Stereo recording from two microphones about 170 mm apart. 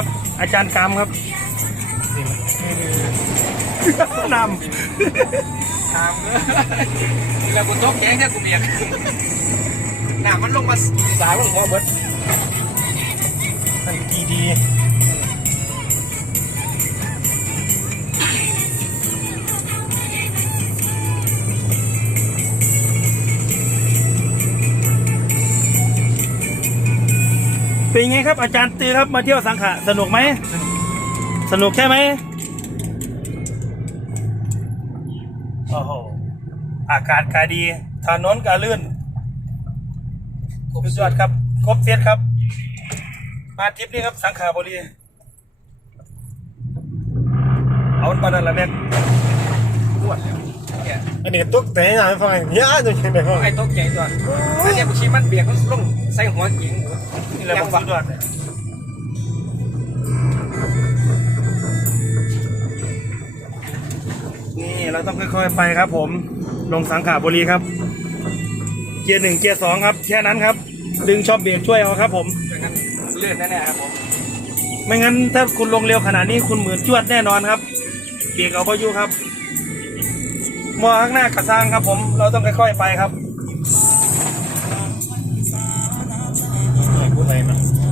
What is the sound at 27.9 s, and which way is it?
Speech, 15° left (ahead or behind).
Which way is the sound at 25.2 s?
50° left (ahead or behind).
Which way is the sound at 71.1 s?
30° left (ahead or behind).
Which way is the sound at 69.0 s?
15° left (ahead or behind).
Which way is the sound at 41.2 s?
10° left (ahead or behind).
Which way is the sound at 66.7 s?
10° left (ahead or behind).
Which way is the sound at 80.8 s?
10° left (ahead or behind).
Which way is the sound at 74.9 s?
10° left (ahead or behind).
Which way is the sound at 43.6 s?
5° left (ahead or behind).